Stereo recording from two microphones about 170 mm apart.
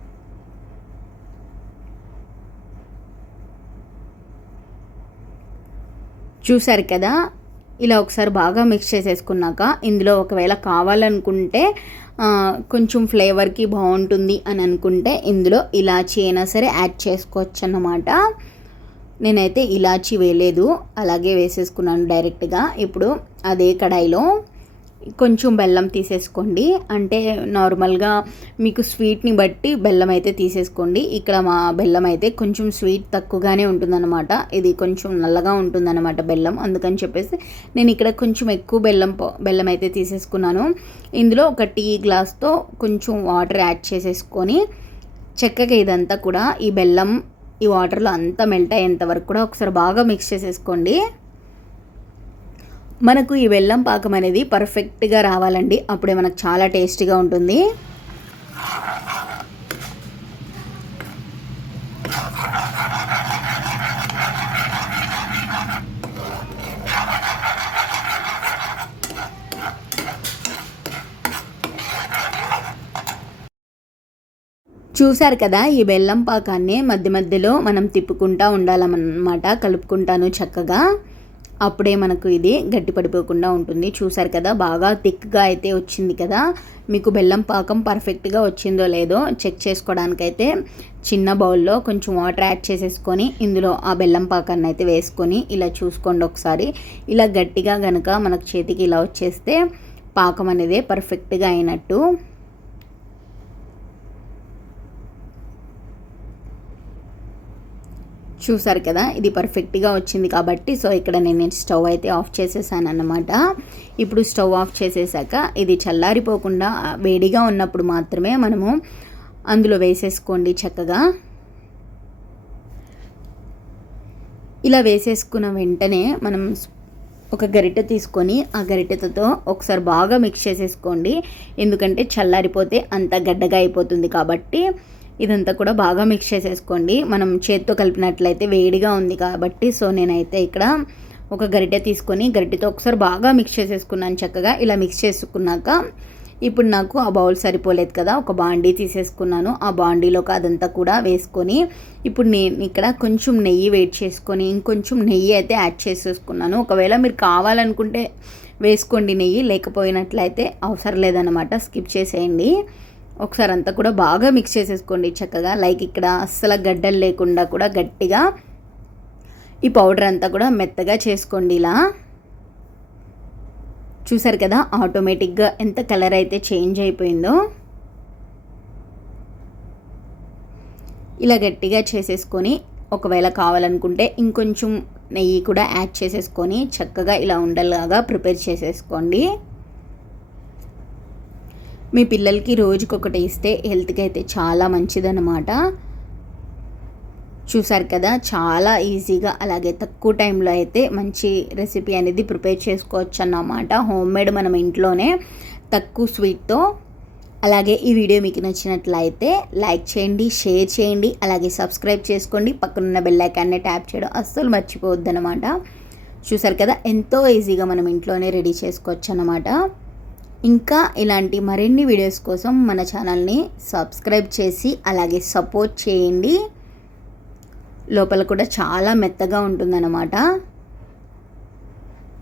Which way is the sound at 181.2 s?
20° left (ahead or behind).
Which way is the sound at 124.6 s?
15° left (ahead or behind).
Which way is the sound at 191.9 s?
15° left (ahead or behind).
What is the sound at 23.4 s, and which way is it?
A woman's voice, 20° left (ahead or behind).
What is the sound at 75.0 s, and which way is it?
A woman's voice, 15° left (ahead or behind).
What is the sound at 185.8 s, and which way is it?
A woman's voice, 15° left (ahead or behind).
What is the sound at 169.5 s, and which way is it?
A woman's voice, 15° left (ahead or behind).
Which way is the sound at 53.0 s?
15° left (ahead or behind).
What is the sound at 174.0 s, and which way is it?
A woman's voice, 15° left (ahead or behind).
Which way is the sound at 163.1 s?
10° left (ahead or behind).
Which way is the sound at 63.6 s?
20° right (ahead or behind).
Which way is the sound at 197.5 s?
15° left (ahead or behind).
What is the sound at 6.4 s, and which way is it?
A woman's voice, 15° left (ahead or behind).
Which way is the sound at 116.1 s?
15° left (ahead or behind).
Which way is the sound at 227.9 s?
15° left (ahead or behind).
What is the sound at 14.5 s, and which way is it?
A woman's voice, 20° left (ahead or behind).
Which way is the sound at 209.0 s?
20° left (ahead or behind).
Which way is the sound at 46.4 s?
15° left (ahead or behind).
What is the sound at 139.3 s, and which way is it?
A woman's voice, 15° left (ahead or behind).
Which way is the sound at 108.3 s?
15° left (ahead or behind).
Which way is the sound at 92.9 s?
10° left (ahead or behind).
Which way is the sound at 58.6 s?
15° right (ahead or behind).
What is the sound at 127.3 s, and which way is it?
A woman's voice, 35° left (ahead or behind).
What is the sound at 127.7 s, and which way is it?
A woman's voice, 20° left (ahead or behind).